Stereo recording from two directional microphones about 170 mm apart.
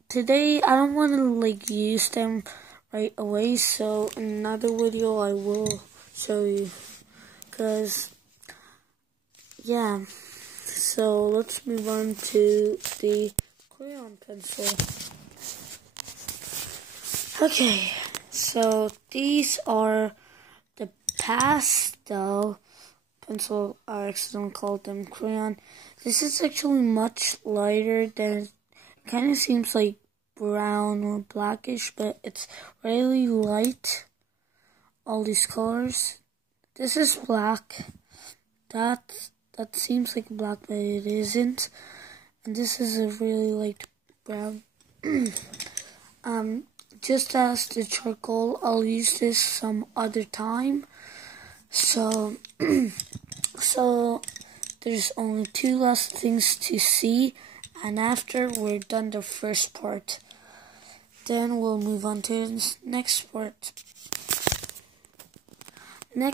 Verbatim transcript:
today I don't want to like use them right away, so in another video I will show you, because yeah. So let's move on to the crayon pencil. Okay, so these are the pastel pencil. I accidentally called them crayon. This is actually much lighter than, it kind of seems like brown or blackish, but it's really light. All these colors. This is black. That that seems like black, but it isn't. And this is a really light brown. um, just as the charcoal, I'll use this some other time. So, so there's only two last things to see, and after we're done the first part, then we'll move on to the next part. Next.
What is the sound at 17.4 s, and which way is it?
Speech, 20° right (ahead or behind).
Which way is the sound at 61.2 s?
25° right (ahead or behind).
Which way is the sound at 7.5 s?
10° right (ahead or behind).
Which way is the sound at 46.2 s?
15° right (ahead or behind).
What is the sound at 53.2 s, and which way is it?
Dishes, 20° right (ahead or behind).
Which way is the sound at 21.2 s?
20° right (ahead or behind).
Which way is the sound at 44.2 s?
20° right (ahead or behind).